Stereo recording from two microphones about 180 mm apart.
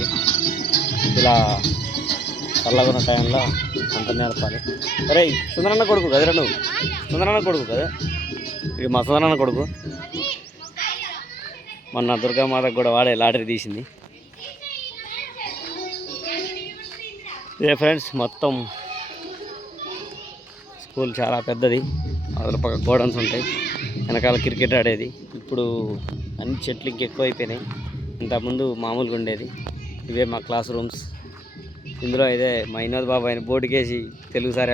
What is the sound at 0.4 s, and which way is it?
Music, 60° left (ahead or behind).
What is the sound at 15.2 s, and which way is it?
Music, 60° left (ahead or behind).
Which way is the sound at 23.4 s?
70° left (ahead or behind).